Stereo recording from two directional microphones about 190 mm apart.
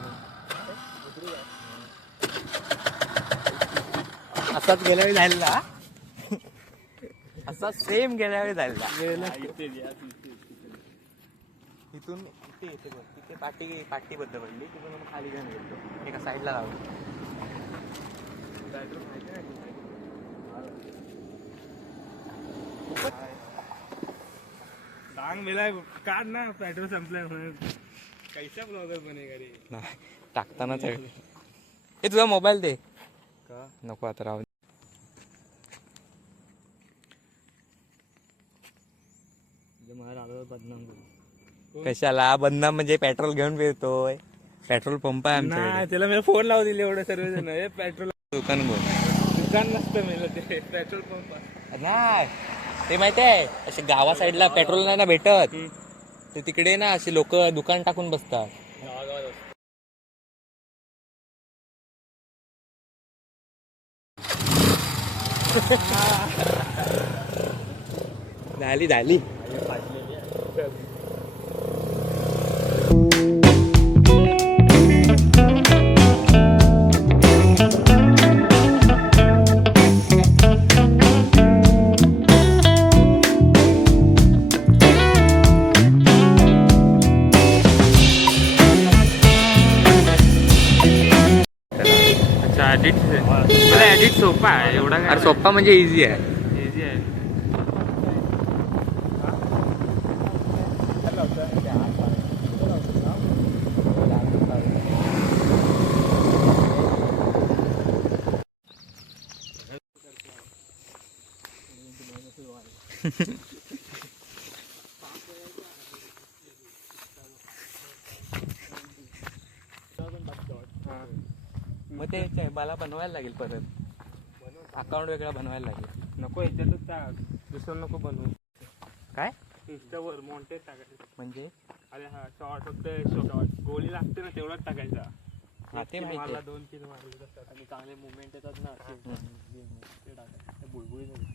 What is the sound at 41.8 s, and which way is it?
A man's voice, 5° right (ahead or behind).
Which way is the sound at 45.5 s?
20° right (ahead or behind).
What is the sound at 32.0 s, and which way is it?
A man's voice, 10° left (ahead or behind).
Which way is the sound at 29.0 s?
65° left (ahead or behind).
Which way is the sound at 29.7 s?
10° left (ahead or behind).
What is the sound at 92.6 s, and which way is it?
Vehicle, centre (ahead or behind).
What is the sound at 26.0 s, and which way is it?
Speech, 50° left (ahead or behind).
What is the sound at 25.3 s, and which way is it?
Speech, 30° left (ahead or behind).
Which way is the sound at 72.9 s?
Centre (ahead or behind).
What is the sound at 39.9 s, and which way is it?
Bird, 35° right (ahead or behind).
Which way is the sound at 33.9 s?
5° right (ahead or behind).